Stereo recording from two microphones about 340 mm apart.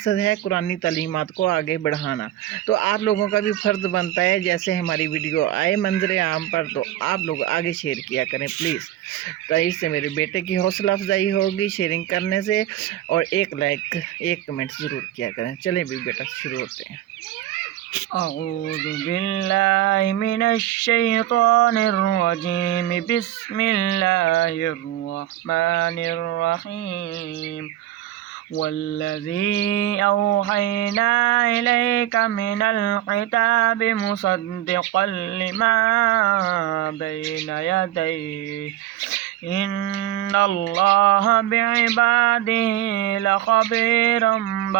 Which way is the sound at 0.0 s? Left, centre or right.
Left.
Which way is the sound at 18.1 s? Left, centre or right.
Left.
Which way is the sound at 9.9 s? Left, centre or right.
Left.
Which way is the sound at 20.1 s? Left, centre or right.
Left.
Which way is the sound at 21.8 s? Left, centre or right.
Left.